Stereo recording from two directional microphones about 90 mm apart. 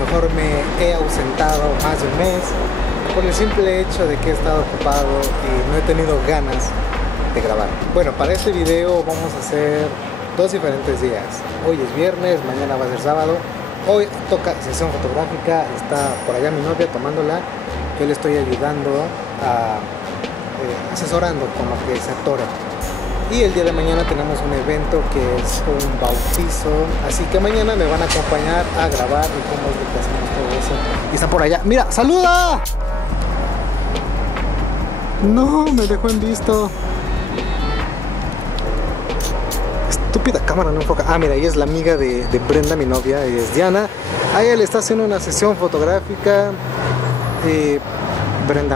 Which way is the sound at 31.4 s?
10° left (ahead or behind).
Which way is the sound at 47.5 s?
Centre (ahead or behind).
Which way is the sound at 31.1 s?
25° left (ahead or behind).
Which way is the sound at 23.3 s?
5° right (ahead or behind).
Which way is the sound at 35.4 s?
5° left (ahead or behind).